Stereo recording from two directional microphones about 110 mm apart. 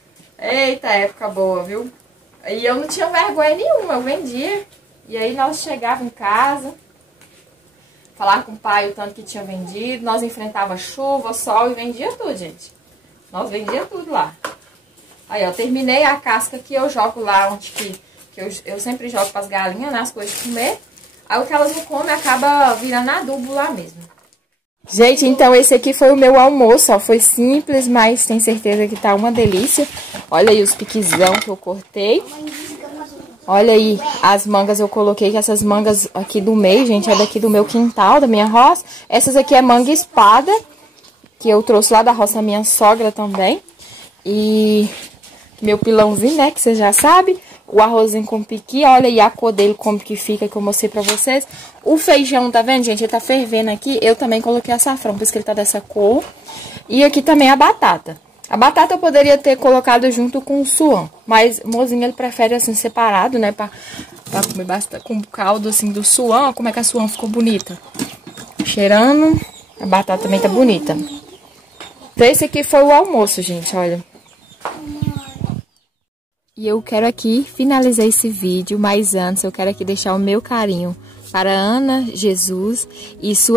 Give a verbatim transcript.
Eita, época boa, viu? E eu não tinha vergonha nenhuma, eu vendia. E aí nós chegávamos em casa, falava com o pai o tanto que tinha vendido, nós enfrentava chuva, sol e vendia tudo, gente. Nós vendia tudo lá. Aí, ó, terminei a casca que eu jogo lá onde que, que eu, eu sempre jogo para as galinhas, né, as coisas de comer. Aí o que elas não comem acaba virando adubo lá mesmo. Gente, então esse aqui foi o meu almoço, ó. Foi simples, mas tenho certeza que tá uma delícia. Olha aí os piquezão que eu cortei. Olha aí as mangas eu coloquei, que essas mangas aqui do meio, gente, é daqui do meu quintal, da minha roça. Essas aqui é manga espada, que eu trouxe lá da roça da minha sogra também. E meu pilãozinho, né, que você já sabe. O arrozinho com piqui, olha aí a cor dele como que fica, que eu mostrei pra vocês. O feijão, tá vendo, gente? Ele tá fervendo aqui. Eu também coloquei açafrão, por isso que ele tá dessa cor. E aqui também a batata. A batata eu poderia ter colocado junto com o suã. Mas o mozinho, ele prefere assim, separado, né? Pra, pra comer bastante, com caldo, assim, do suã. Como é que a suã ficou bonita. Cheirando. A batata também tá bonita. Então, esse aqui foi o almoço, gente, olha. E eu quero aqui finalizar esse vídeo, mas antes eu quero aqui deixar o meu carinho para Ana Jesus e sua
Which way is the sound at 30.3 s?
10° left (ahead or behind).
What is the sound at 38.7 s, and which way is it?
Speech, 40° left (ahead or behind).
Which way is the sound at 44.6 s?
20° left (ahead or behind).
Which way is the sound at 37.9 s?
20° left (ahead or behind).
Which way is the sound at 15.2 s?
35° left (ahead or behind).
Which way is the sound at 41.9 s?
25° left (ahead or behind).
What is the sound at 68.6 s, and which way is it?
A woman's voice, 20° left (ahead or behind).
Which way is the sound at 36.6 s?
10° left (ahead or behind).